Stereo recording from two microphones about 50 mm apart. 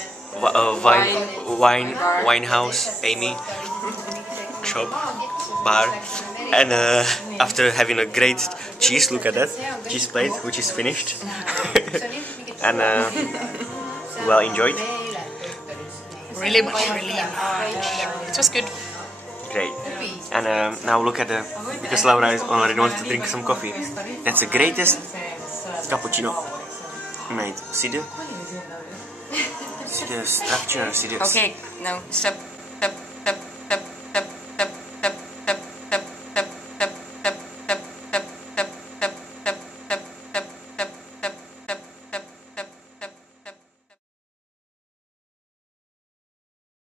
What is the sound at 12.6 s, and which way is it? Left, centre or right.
Speech, left.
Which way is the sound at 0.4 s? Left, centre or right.
Centre.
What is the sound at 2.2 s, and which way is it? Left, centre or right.
Speech, centre.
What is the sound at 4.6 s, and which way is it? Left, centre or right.
Speech, centre.